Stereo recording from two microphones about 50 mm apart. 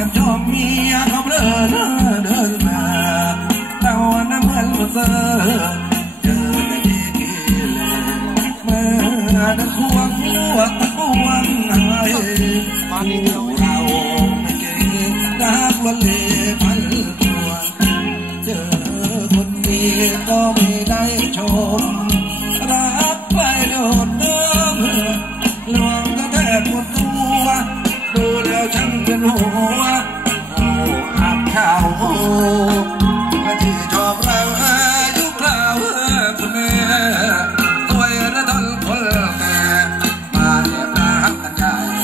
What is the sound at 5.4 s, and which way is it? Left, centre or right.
Music, right.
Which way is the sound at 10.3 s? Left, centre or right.
Right.